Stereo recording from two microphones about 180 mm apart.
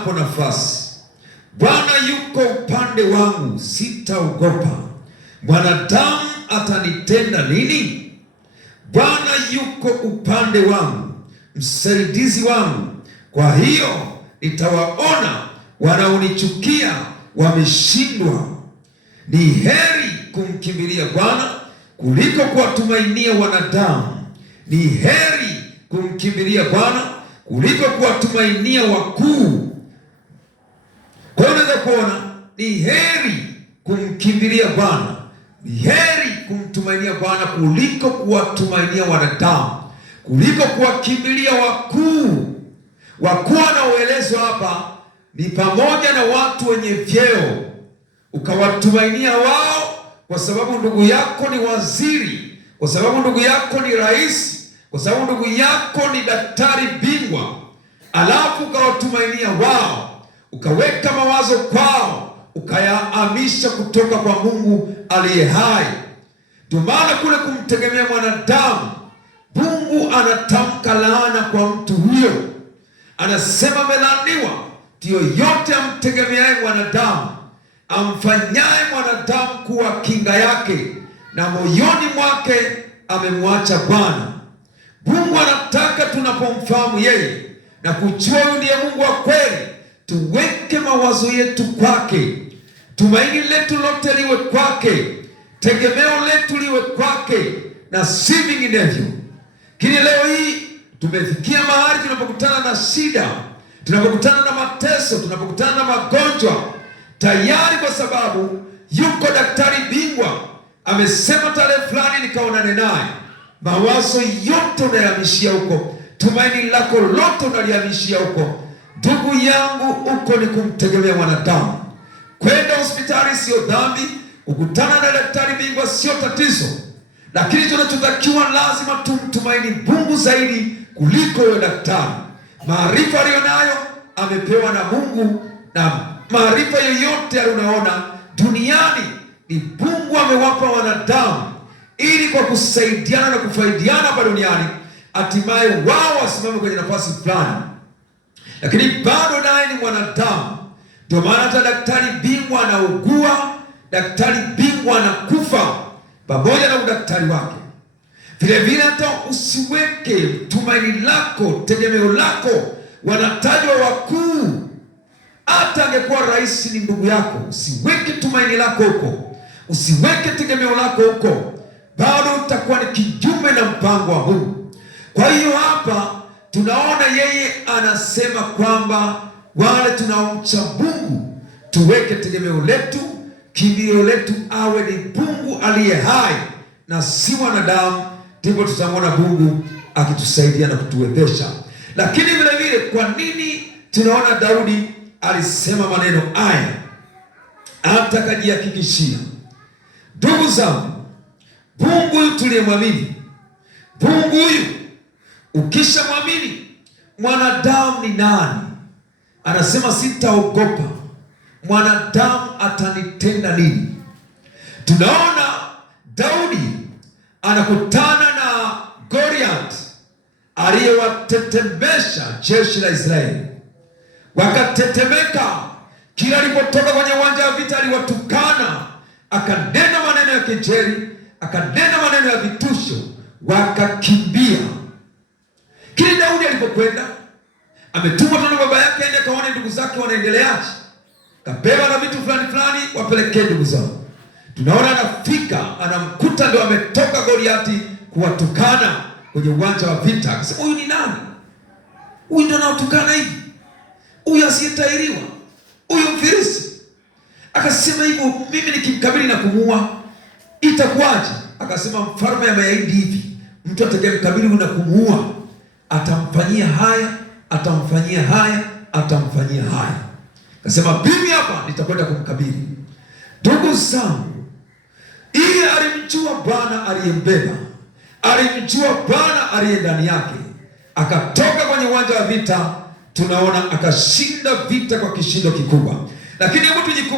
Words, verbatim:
Kwa nafasi, Bwana yuko upande wangu, sitaogopa. Mwanadamu atanitenda nini? Bwana yuko upande wangu, msaidizi wangu. Kwa hiyo nitawaona wanaonichukia wameshindwa. Ni heri kumkimbilia Bwana kuliko kuwatumainia wanadamu. Ni heri kumkimbilia Bwana kuliko kuwatumainia wakuu. Kwa hiyo unaweza kuona ni heri kumkimbilia Bwana, ni heri kumtumainia Bwana kuliko kuwatumainia wanadamu, kuliko kuwakimbilia wakuu. Wakuu wanaoelezwa hapa ni pamoja na watu wenye vyeo, ukawatumainia wao kwa sababu ndugu yako ni waziri, kwa sababu ndugu yako ni rais, kwa sababu ndugu yako ni daktari bingwa, alafu ukawatumainia wao, ukaweka mawazo kwao, ukayahamisha kutoka kwa Mungu aliye hai. Ndio maana kule kumtegemea mwanadamu, Mungu anatamka laana kwa mtu huyo. Anasema amelaaniwa ndiyo yote amtegemeaye mwanadamu, amfanyaye mwanadamu kuwa kinga yake, na moyoni mwake amemwacha Bwana. Mungu anataka tunapomfahamu yeye na kujua yeye ndiye Mungu wa kweli, tuweke mawazo yetu kwake, tumaini letu lote liwe kwake, tegemeo letu liwe kwake na si vinginevyo. Kini leo hii tumefikia mahali tunapokutana na shida, tunapokutana na mateso, tunapokutana na magonjwa, tayari kwa sababu yuko daktari bingwa amesema tarehe fulani nikaonane naye, mawazo yote unayahamishia huko, tumaini lako lote unalihamishia huko. Ndugu yangu, uko ni kumtegemea mwanadamu. Kwenda hospitali sio dhambi, kukutana na daktari bingwa sio tatizo, lakini tunachotakiwa lazima tumtumaini Mungu zaidi kuliko yule daktari. Maarifa aliyonayo amepewa na Mungu, na maarifa yoyote unaona duniani ni Mungu amewapa wanadamu, ili kwa kusaidiana na kufaidiana hapa duniani, hatimaye wao wasimame kwenye nafasi fulani. Lakini bado naye ni mwanadamu. Ndio maana hata daktari bingwa anaugua, daktari bingwa anakufa pamoja na udaktari wake. Vile vile hata usiweke tumaini lako, tegemeo lako wanatajwa wakuu. Hata angekuwa rais ni ndugu yako, usiweke tumaini lako huko, usiweke tegemeo lako huko, bado utakuwa ni kinyume na mpango wa Mungu. Kwa hiyo hapa tunaona yeye anasema kwamba wale tunaomcha Mungu tuweke tegemeo letu, kimbilio letu awe ni Mungu aliye hai na si wanadamu. Ndipo tutamwona Mungu akitusaidia na kutuwezesha. Lakini vile vile, kwa nini tunaona Daudi alisema maneno haya hata kajihakikishia? Ndugu zangu, Mungu huyu tuliyemwamini, Mungu huyu ukisha mwamini, mwanadamu ni nani? Anasema sitaogopa, mwanadamu atanitenda nini? Tunaona Daudi anakutana na Goliath aliyewatetemesha jeshi la Israeli, wakatetemeka. Kila alipotoka kwenye uwanja wa vita aliwatukana, akanena maneno ya kejeli, akanena maneno ya vitusho, wakakimbia. Kile Daudi alipokwenda, ametumwa na baba yake aende kaone ndugu zake wanaendeleaje, kapewa na vitu fulani fulani wapelekee ndugu zao. Tunaona anafika, anamkuta ndio ametoka Goliathi kuwatukana kwenye uwanja wa vita. Akasema huyu ni nani? Huyu ndio anaotukana hivi? Huyu asiyetahiriwa? Huyu Mfilisti? Akasema hivyo, mimi nikimkabili na kumuua itakuwaje? Akasema mfalme ameahidi hivi, mtu atakayemkabili na kumuua atamfanyia haya, atamfanyia haya, atamfanyia haya. Akasema mimi hapa nitakwenda kumkabili. Ndugu zangu, ili alimjua Bwana aliyembeba, alimjua Bwana aliye ndani yake, akatoka kwenye uwanja wa vita. Tunaona akashinda vita kwa kishindo kikubwa. Lakini hebu tujikumbuke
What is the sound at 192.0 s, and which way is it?
Speech, 45° right (ahead or behind).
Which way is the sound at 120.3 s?
45° right (ahead or behind).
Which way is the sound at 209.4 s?
45° right (ahead or behind).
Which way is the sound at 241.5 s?
45° right (ahead or behind).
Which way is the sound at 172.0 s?
45° right (ahead or behind).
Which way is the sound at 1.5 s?
40° right (ahead or behind).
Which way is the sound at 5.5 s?
45° right (ahead or behind).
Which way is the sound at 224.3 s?
45° right (ahead or behind).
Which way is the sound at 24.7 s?
45° right (ahead or behind).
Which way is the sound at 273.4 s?
45° right (ahead or behind).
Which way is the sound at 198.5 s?
45° right (ahead or behind).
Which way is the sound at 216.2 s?
45° right (ahead or behind).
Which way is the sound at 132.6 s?
45° right (ahead or behind).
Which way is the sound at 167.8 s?
45° right (ahead or behind).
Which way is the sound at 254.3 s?
45° right (ahead or behind).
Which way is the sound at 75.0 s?
45° right (ahead or behind).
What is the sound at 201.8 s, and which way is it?
Speech, 45° right (ahead or behind).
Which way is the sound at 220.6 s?
45° right (ahead or behind).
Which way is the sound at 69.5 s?
45° right (ahead or behind).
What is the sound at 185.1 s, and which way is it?
A man's voice, 45° right (ahead or behind).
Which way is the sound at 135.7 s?
40° right (ahead or behind).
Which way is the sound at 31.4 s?
45° right (ahead or behind).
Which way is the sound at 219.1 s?
45° right (ahead or behind).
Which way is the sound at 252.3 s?
45° right (ahead or behind).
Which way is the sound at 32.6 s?
45° right (ahead or behind).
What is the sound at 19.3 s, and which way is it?
Speech, 45° right (ahead or behind).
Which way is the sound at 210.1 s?
45° right (ahead or behind).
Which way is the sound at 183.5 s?
45° right (ahead or behind).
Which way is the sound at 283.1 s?
45° right (ahead or behind).